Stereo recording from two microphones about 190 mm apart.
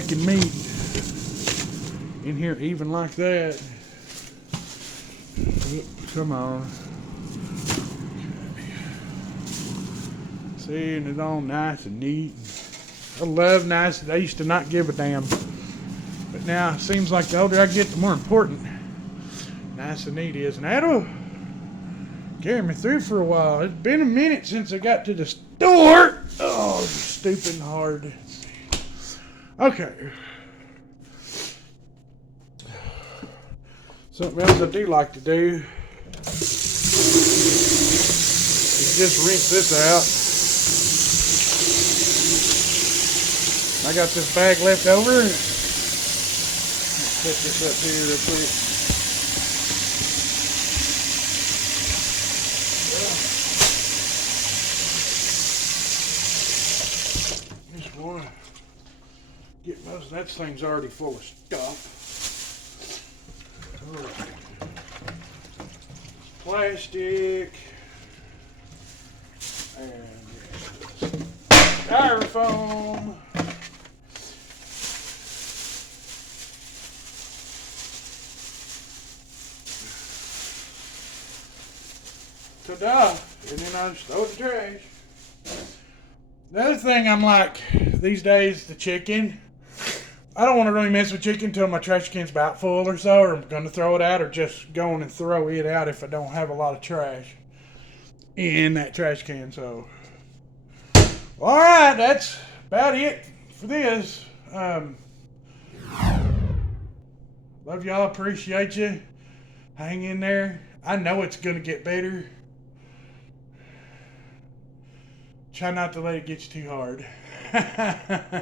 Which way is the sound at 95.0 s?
10° right (ahead or behind).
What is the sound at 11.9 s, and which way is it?
A man's voice, 10° right (ahead or behind).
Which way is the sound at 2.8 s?
20° right (ahead or behind).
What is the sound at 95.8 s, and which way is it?
A man's voice, 10° left (ahead or behind).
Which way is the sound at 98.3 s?
60° right (ahead or behind).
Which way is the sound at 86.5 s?
55° left (ahead or behind).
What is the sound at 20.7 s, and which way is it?
Speech, 10° left (ahead or behind).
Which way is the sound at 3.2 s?
45° right (ahead or behind).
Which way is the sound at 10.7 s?
Centre (ahead or behind).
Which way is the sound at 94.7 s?
5° left (ahead or behind).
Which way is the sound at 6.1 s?
20° right (ahead or behind).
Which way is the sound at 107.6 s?
Centre (ahead or behind).